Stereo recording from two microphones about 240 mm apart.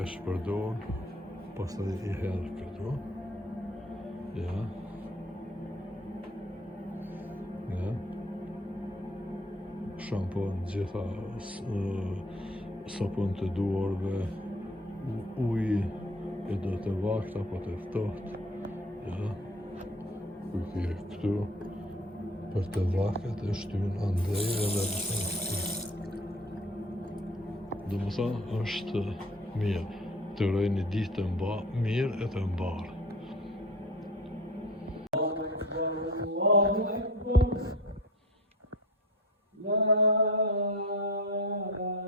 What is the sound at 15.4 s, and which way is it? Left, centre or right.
A man's voice, centre.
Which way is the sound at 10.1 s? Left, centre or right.
Centre.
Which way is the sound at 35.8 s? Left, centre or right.
Right.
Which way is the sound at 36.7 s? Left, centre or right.
Right.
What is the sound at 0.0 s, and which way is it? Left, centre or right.
A man's voice, centre.